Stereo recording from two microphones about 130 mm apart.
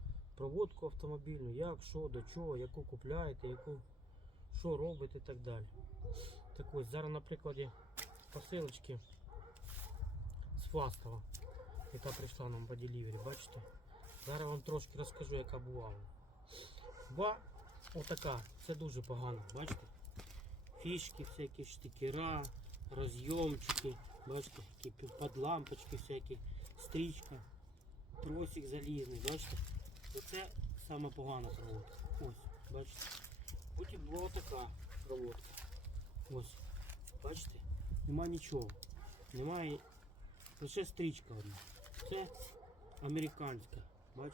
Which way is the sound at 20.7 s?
60° right (ahead or behind).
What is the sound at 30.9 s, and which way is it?
Speech, 65° right (ahead or behind).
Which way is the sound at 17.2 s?
40° right (ahead or behind).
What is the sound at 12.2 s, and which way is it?
Speech, 45° right (ahead or behind).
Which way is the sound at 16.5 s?
45° right (ahead or behind).